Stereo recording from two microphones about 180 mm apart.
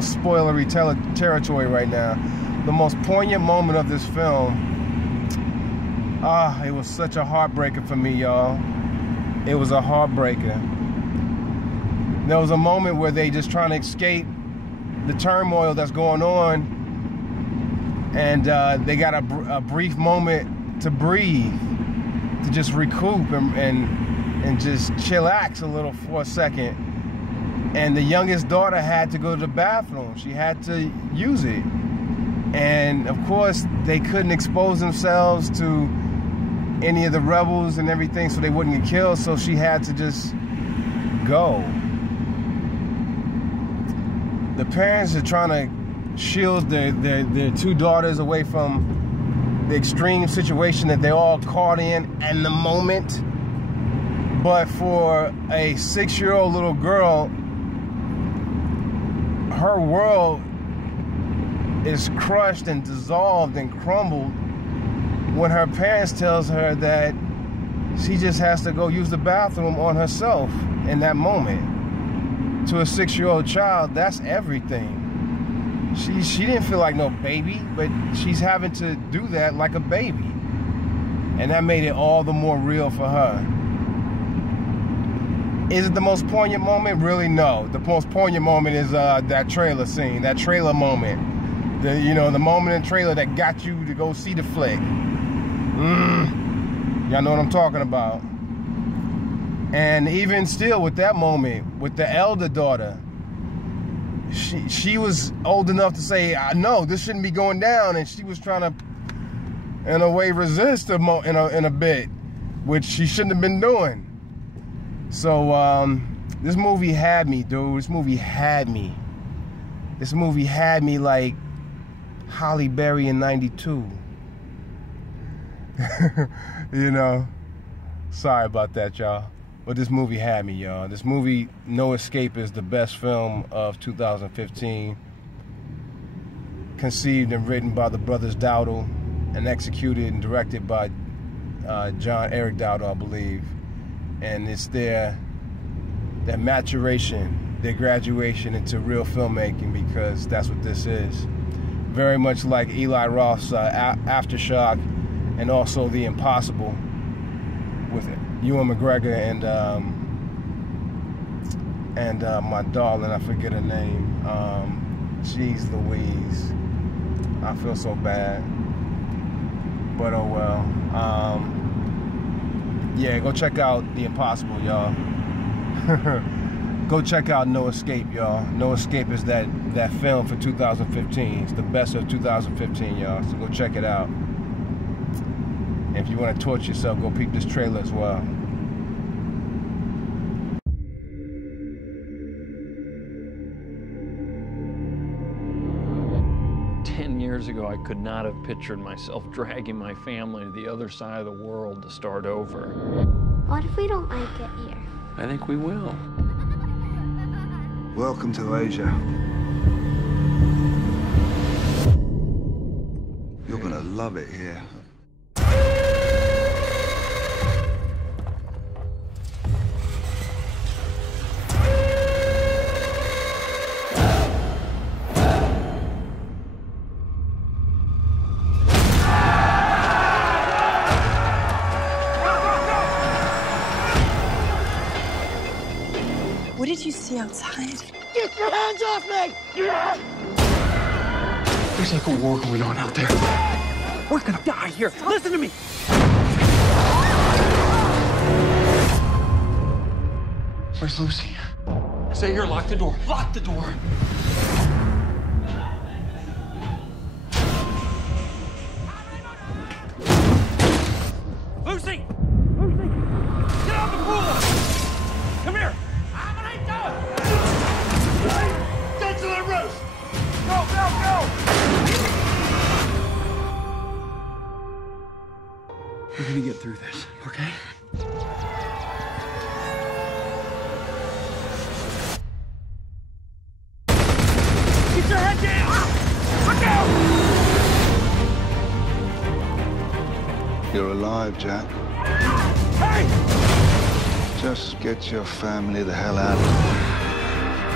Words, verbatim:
spoilery ter territory right now. The most poignant moment of this film, ah, it was such a heartbreaker for me, y'all. It was a heartbreaker. There was a moment where they just trying to escape the turmoil that's going on, and uh, they got a, br a brief moment to breathe, to just recoup and, and, and just chillax a little for a second. And the youngest daughter had to go to the bathroom. She had to use it. And of course, they couldn't expose themselves to any of the rebels and everything so they wouldn't get killed, so she had to just go. The parents are trying to shield their, their, their two daughters away from the extreme situation that they're all caught in in the moment. But for a six-year-old little girl, her world is crushed and dissolved and crumbled when her parents tells her that she just has to go use the bathroom on herself in that moment. To a six-year-old child, that's everything. She, she didn't feel like no baby, but she's having to do that like a baby. And that made it all the more real for her. Is it the most poignant moment? Really, no. The most poignant moment is uh, that trailer scene, that trailer moment. The, you know, the moment in the trailer that got you to go see the flick. Mm, y'all know what I'm talking about. And even still with that moment, with the elder daughter, she, she was old enough to say, I know this shouldn't be going down. And she was trying to, in a way, resist a mo in, a, in a bit, which she shouldn't have been doing. So um, this movie had me, dude. This movie had me. This movie had me like Halle Berry in ninety-two. You know, sorry about that, y'all. But this movie had me, y'all. This movie, No Escape, is the best film of two thousand fifteen. Conceived and written by the brothers Dowdle and executed and directed by uh, John Eric Dowdle, I believe. And it's their, their maturation, their graduation into real filmmaking, because that's what this is. Very much like Eli Roth's uh, Aftershock, and also The Impossible with Ewan McGregor and um, and uh, my darling, I forget her name. Um, Jeez Louise, I feel so bad, but oh well. Um, yeah, go check out The Impossible, y'all. Go check out No Escape, y'all. No Escape is that that film for two thousand fifteen. It's the best of two thousand fifteen, y'all. So go check it out. If you want to torture yourself, go peep this trailer as well. Ten years ago, I could not have pictured myself dragging my family to the other side of the world to start over. What if we don't like it here? I think we will. Welcome to Asia. You're gonna love it here. What did you see outside? Get your hands off me! There's like a war going on out there. We're gonna die here. Stop. Listen to me! Where's Lucy? Stay here, lock the door. Lock the door! Lucy! Lucy! Get out of the pool! Come here! Get to the roof! Go, go, go! We're gonna get through this, okay? Get your head down! Look out! You're alive, Jack. Hey! Just get your family the hell out of here.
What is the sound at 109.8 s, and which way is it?
Speech, 25° left (ahead or behind).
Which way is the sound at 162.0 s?
20° left (ahead or behind).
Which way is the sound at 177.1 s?
25° left (ahead or behind).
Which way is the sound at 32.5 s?
25° left (ahead or behind).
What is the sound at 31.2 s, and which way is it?
Speech, 25° left (ahead or behind).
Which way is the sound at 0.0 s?
25° left (ahead or behind).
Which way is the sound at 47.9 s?
15° left (ahead or behind).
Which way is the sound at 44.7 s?
20° left (ahead or behind).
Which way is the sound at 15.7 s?
25° left (ahead or behind).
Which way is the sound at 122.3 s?
25° left (ahead or behind).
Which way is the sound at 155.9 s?
30° left (ahead or behind).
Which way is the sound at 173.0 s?
25° left (ahead or behind).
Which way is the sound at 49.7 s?
20° left (ahead or behind).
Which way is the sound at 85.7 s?
20° left (ahead or behind).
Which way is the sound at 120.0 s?
25° left (ahead or behind).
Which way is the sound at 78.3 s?
25° left (ahead or behind).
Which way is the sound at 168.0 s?
20° left (ahead or behind).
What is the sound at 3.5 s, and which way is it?
Speech, 20° left (ahead or behind).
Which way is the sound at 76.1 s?
20° left (ahead or behind).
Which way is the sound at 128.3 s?
25° left (ahead or behind).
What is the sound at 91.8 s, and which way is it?
Speech, 20° left (ahead or behind).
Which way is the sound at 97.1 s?
25° left (ahead or behind).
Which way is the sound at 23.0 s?
25° left (ahead or behind).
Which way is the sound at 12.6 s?
25° left (ahead or behind).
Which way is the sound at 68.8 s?
25° left (ahead or behind).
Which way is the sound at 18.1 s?
20° left (ahead or behind).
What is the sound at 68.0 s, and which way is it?
Speech, 20° left (ahead or behind).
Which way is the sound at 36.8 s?
20° left (ahead or behind).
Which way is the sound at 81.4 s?
30° left (ahead or behind).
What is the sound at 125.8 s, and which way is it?
Speech, 15° left (ahead or behind).